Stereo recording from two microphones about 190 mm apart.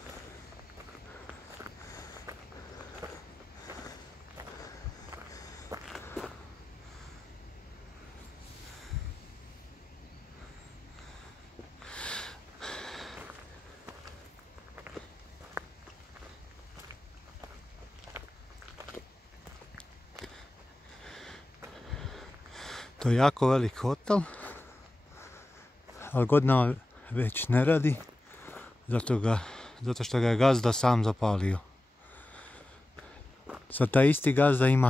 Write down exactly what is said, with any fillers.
To je jako velik hotel, ali godinama već ne radi, zato, ga, zato što ga je gazda sam zapalio. Sad taj isti gazda ima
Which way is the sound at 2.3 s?
15° right (ahead or behind).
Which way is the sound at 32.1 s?
5° left (ahead or behind).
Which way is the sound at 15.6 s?
15° right (ahead or behind).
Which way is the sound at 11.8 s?
5° left (ahead or behind).